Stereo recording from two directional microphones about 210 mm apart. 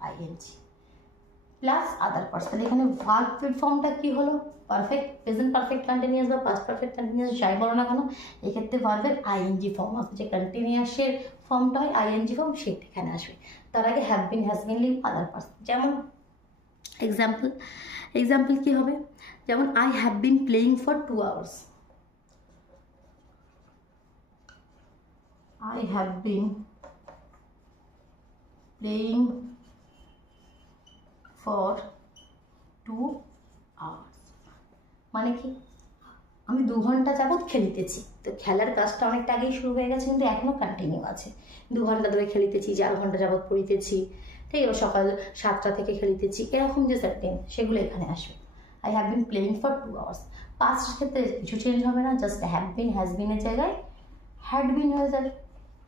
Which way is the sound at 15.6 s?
35° left (ahead or behind).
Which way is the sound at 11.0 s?
25° left (ahead or behind).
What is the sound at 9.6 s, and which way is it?
A woman's voice, 40° left (ahead or behind).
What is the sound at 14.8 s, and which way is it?
A woman's voice, 20° left (ahead or behind).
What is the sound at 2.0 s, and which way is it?
A woman's voice, 15° left (ahead or behind).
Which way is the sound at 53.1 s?
15° left (ahead or behind).